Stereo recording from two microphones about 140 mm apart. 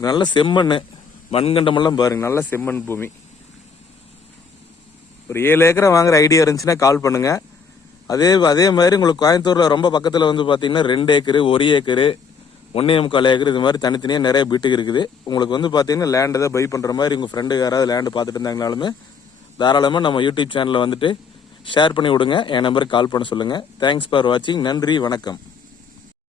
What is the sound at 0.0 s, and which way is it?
A man's voice, 30° left (ahead or behind).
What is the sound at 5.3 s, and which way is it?
A man's voice, 15° left (ahead or behind).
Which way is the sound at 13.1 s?
35° left (ahead or behind).